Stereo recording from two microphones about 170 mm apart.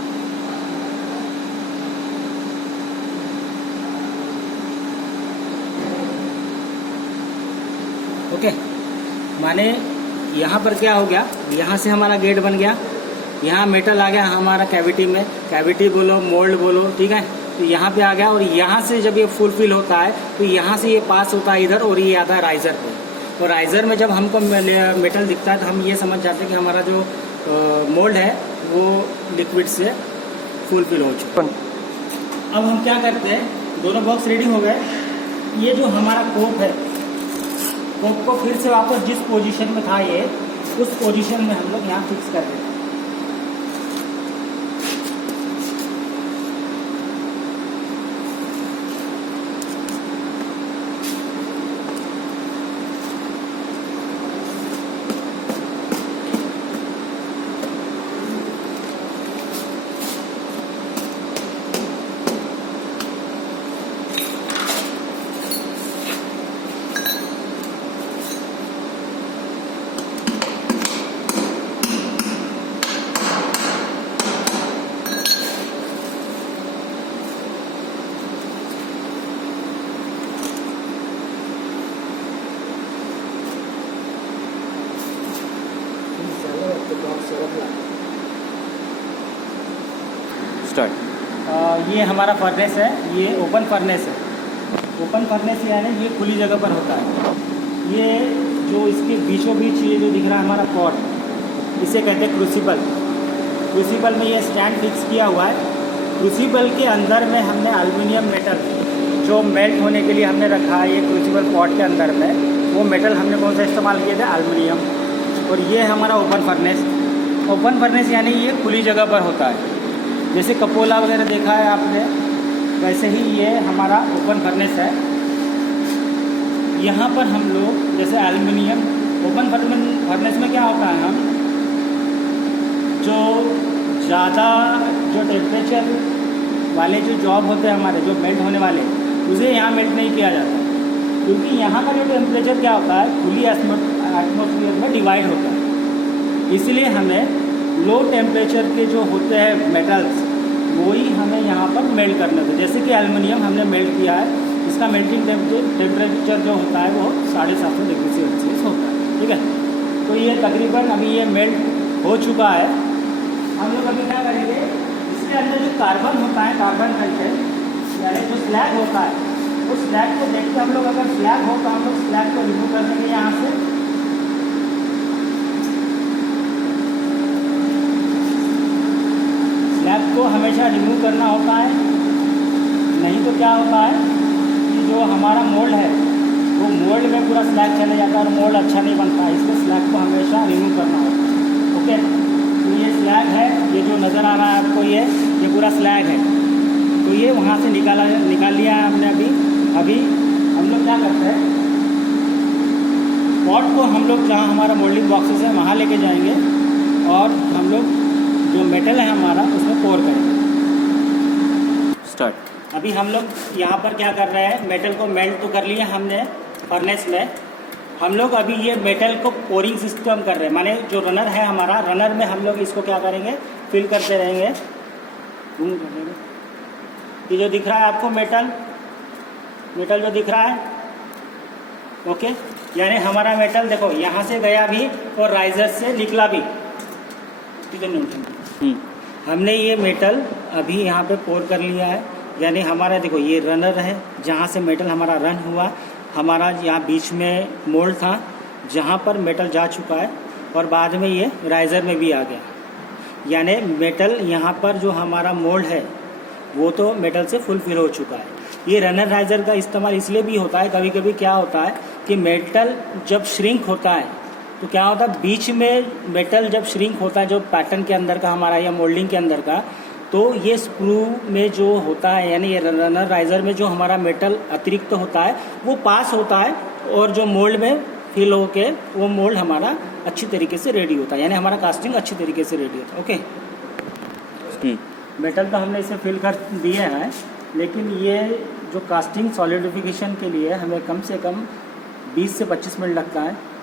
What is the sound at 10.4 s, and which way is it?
Speech, 75° left (ahead or behind).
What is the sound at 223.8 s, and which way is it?
Speech, 45° left (ahead or behind).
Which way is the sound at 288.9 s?
15° left (ahead or behind).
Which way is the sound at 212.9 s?
50° left (ahead or behind).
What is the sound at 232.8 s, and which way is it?
A man's voice, 50° left (ahead or behind).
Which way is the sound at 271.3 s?
50° left (ahead or behind).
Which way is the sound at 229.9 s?
40° left (ahead or behind).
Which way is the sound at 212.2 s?
30° left (ahead or behind).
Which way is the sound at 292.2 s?
10° left (ahead or behind).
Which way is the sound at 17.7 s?
70° left (ahead or behind).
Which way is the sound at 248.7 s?
50° left (ahead or behind).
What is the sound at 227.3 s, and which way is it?
Speech, 40° left (ahead or behind).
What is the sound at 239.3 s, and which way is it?
A man's voice, 55° left (ahead or behind).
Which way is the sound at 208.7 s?
40° left (ahead or behind).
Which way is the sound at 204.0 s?
45° left (ahead or behind).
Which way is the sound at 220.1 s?
45° left (ahead or behind).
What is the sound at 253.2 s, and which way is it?
Speech, 50° left (ahead or behind).